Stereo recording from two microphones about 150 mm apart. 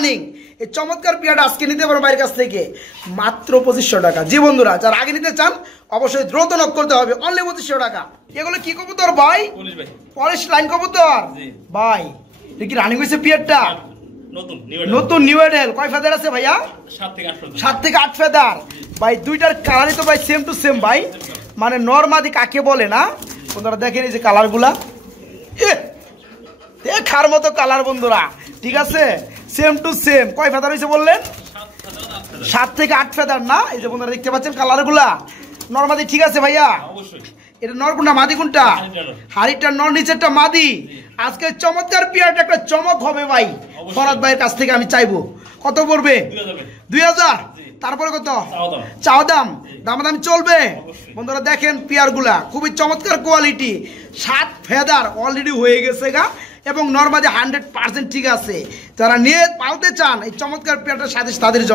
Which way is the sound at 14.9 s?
5° right (ahead or behind).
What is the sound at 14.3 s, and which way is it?
A man's voice, 60° right (ahead or behind).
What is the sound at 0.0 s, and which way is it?
A man's voice, centre (ahead or behind).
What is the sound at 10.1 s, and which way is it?
A man's voice, centre (ahead or behind).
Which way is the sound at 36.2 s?
20° right (ahead or behind).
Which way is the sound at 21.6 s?
10° right (ahead or behind).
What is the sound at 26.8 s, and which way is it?
Speech, 5° right (ahead or behind).